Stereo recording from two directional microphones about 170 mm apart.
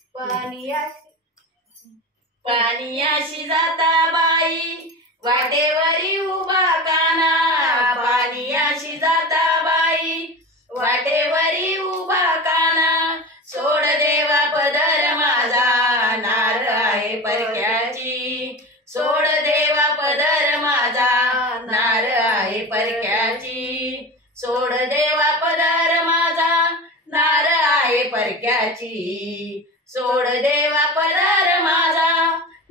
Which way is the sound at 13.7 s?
15° right (ahead or behind).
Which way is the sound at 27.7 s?
15° right (ahead or behind).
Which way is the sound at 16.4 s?
15° right (ahead or behind).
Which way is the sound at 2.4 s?
30° right (ahead or behind).